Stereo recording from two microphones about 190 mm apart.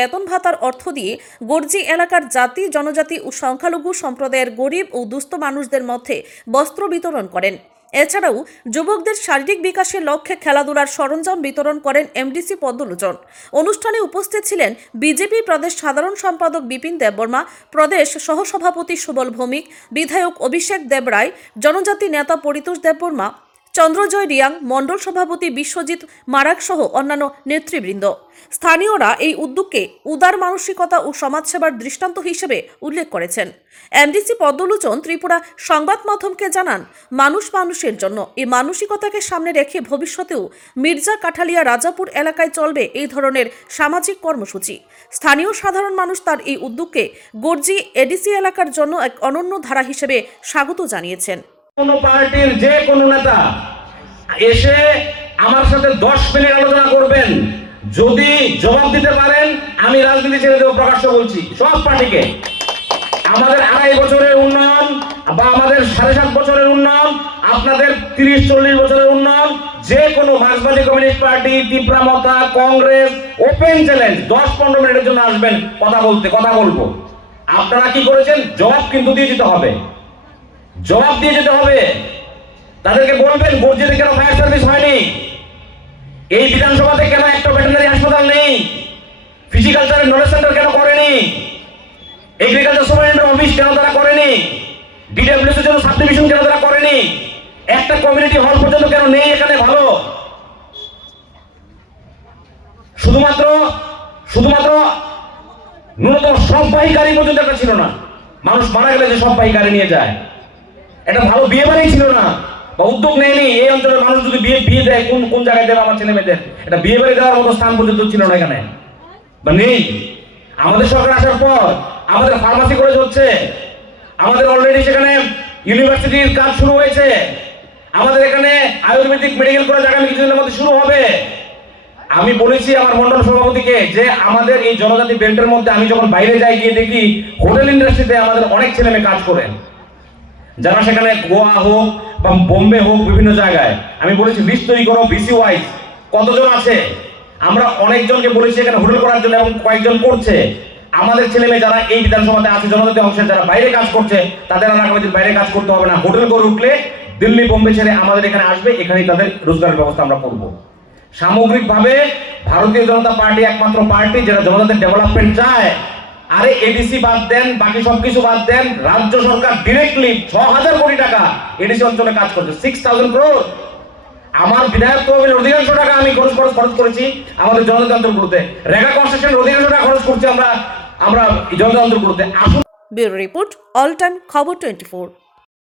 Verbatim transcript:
বেতন ভাতার অর্থ দিয়ে গর্জি এলাকার জাতি, জনজাতি ও সংখ্যালঘু সম্প্রদায়ের গরিব ও দুস্থ মানুষদের মধ্যে বস্ত্র বিতরণ করেন। এছাড়াও যুবকদের শারীরিক বিকাশের লক্ষ্যে খেলাধুলার সরঞ্জাম বিতরণ করেন এমডিসি পদ্মলোচন। অনুষ্ঠানে উপস্থিত ছিলেন বিজেপি প্রদেশ সাধারণ সম্পাদক বিপিন দেববর্মা, প্রদেশ সহসভাপতি সুবল ভৌমিক, বিধায়ক অভিষেক দেব রায়, জনজাতি নেতা পরিতোষ দেববর্মা, চন্দ্রজয় রিয়াং, মণ্ডল সভাপতি বিশ্বজিৎ মারাক সহ অন্যান্য নেতৃবৃন্দ। স্থানীয়রা এই উদ্যোগকে উদার মানসিকতা ও সমাজসেবার দৃষ্টান্ত হিসেবে উল্লেখ করেছেন। এমডিসি পদ্মলোচন ত্রিপুরা সংবাদ মাধ্যমকে জানান, মানুষ মানুষের জন্য এই মানসিকতাকে সামনে রেখে ভবিষ্যতেও মির্জা কাঠালিয়া রাজাপুর এলাকায় চলবে এই ধরনের সামাজিক কর্মসূচি। স্থানীয় সাধারণ মানুষ তার এই উদ্যোগকে গর্জি এডিসি এলাকার জন্য এক অনন্য ধারা হিসেবে স্বাগত জানিয়েছেন। কোনো পার্টির যে কোনো নেতা এসে আমার সাথে দশ মিনিট আলোচনা করবেন, যদি জবাব দিতে পারেন আমি রাজনীতি ছেড়ে দেব, প্রকাশ্য বলছি সব পার্টিকে। আমাদের আড়াই বছরের উন্নয়ন বা আমাদের সাড়ে সাত বছরের উন্নয়ন, আপনাদের তিরিশ চল্লিশ বছরের উন্নয়ন, যে কোনো মার্ক্সবাদী communist party, তীব্রামতা, Congress, open challenge, দশ পনেরো মিনিটের জন্য আসবেন কথা বলতে, কথা বলবো। আপনারা কি করেছেন? জবাব কিন্তু দিয়ে দিতে হবে, জবাব দিয়ে যেতে হবে। তাদেরকে বলবেন গর্জিতে কেন ফায়ার সার্ভিস হয়নি, এই বিধানসভাতে কেন একটা ভেটেরিনারি হাসপাতাল নেই, ফিজিক্যালচারের নলেজ সেন্টার কেন করেনি, এগ্রিকালচার সুপারিনটেন্ডেন্ট অফিস কেন তারা করেনি, ডিডব্লিউএস এর জন্য সাব ডিভিশন কেন তারা করেনি, একটা কমিউনিটি হল পর্যন্ত কেন নেই এখানে ভালো। শুধুমাত্র শুধুমাত্র ন্যূনতম সববাহী গাড়ি পর্যন্ত একটা ছিল না। মানুষ মারা গেলে যে সববাহী গাড়ি নিয়ে যায়, এটা ভালো বিয়ে বাড়ি ছিল না, বা উদ্যোগ নেয়নি। এই অঞ্চলের মানুষ যদি বিয়ে বিয়ে দেয় কোন কোন জায়গায় দেবে আমার ছেলে মেয়েদের, এটা বিয়ে বাড়ি দেওয়ার মতো স্থান পর্যন্ত ছিল না এখানে, বা নেই। আমাদের সরকার আসার পর আমাদের ফার্মাসি কলেজ হচ্ছে, আমাদের অলরেডি সেখানে ইউনিভার্সিটির কাজ শুরু হয়েছে, আমাদের এখানে আয়ুর্বেদিক মেডিকেল কলেজ আগামী কিছুদিনের মধ্যে শুরু হবে। আমি বলেছি আমার মন্ডল সভাপতিকে যে আমাদের এই জনজাতি বেল্টের মধ্যে আমি যখন বাইরে যাই গিয়ে দেখি হোটেল ইন্ডাস্ট্রিতে আমাদের অনেক ছেলে মেয়ে কাজ করেন, যারা সেখানে গোয়া হোক বা বোম্বে হোক বিভিন্ন জায়গায়। আমি বলেছি লিস্ট তৈরি করো বিসি ওয়াইজ কতজন আছে। আমরা অনেকজনকে বলেছি এখানে হোটেল করার জন্য এবং কয়েকজন করছে। আমাদের ছেলে মেয়ে যারা এই বিধানসভাতে আছে, জনজাতি অংশের যারা বাইরে কাজ করছে, তাদের আর আগামী দিন বাইরে কাজ করতে হবে না। হোটেল করে উঠলে দিল্লি বোম্বে ছেড়ে আমাদের এখানে আসবে, এখানেই তাদের রোজগারের ব্যবস্থা আমরা করবো। সামগ্রিকভাবে ভারতীয় জনতা পার্টি একমাত্র পার্টি যারা জনজাতির ডেভেলপমেন্ট চায়। আরে এডিসি বাদ দেন, বাকি সবকিছু বাদ দেন, রাজ্য সরকার ডিরেক্টলি ছ হাজার কোটি টাকা এডিসি অঞ্চলে কাজ করছে, সিক্স থাউজেন্ড ক্রোর। আমার বিধায়ক তহবিলের অধিকাংশ টাকা আমি খরচ খরচ খরচ করেছি আমাদের জনজাতি অঞ্চলগুলোতে। রেগা কনস্ট্রাকশনের অধিকাংশ টাকা খরচ করছি আমরা আমরা জনজাতি অঞ্চলগুলোতে। আসুন, ব্যুরো রিপোর্ট, অল টাইম খবর টোয়েন্টি ফোর।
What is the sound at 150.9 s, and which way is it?
A man's voice, 55° left (ahead or behind).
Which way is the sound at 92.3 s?
55° left (ahead or behind).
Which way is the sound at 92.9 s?
55° left (ahead or behind).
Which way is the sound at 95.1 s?
55° left (ahead or behind).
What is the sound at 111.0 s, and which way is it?
A man's voice, 55° left (ahead or behind).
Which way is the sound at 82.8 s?
55° left (ahead or behind).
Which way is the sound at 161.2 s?
55° left (ahead or behind).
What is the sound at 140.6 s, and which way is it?
A man's voice, 55° left (ahead or behind).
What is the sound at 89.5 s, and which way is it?
A man's voice, 55° left (ahead or behind).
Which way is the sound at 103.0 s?
55° left (ahead or behind).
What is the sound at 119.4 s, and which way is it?
A man's voice, 55° left (ahead or behind).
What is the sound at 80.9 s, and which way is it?
A man's voice, 55° left (ahead or behind).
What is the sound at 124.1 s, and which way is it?
A man's voice, 55° left (ahead or behind).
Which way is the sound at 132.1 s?
55° left (ahead or behind).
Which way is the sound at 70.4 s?
55° left (ahead or behind).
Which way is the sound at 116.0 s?
55° left (ahead or behind).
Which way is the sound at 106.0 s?
55° left (ahead or behind).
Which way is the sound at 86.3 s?
55° left (ahead or behind).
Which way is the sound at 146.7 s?
60° left (ahead or behind).